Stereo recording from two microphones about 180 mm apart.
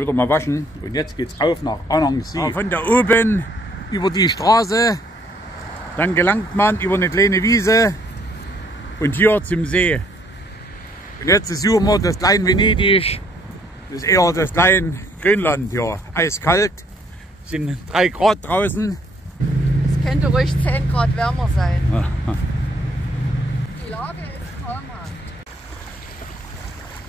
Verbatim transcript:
Wieder mal waschen und jetzt geht's rauf nach Annecy. Ja, von da oben über die Straße, dann gelangt man über eine kleine Wiese und hier zum See. Und jetzt suchen wir das kleine Venedig, das ist eher das kleine Grönland hier. Eiskalt, sind drei Grad draußen. Es könnte ruhig zehn Grad wärmer sein. Die Lage ist traumhaft.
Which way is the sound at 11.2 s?
20° left (ahead or behind).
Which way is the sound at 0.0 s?
10° left (ahead or behind).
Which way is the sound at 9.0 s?
10° left (ahead or behind).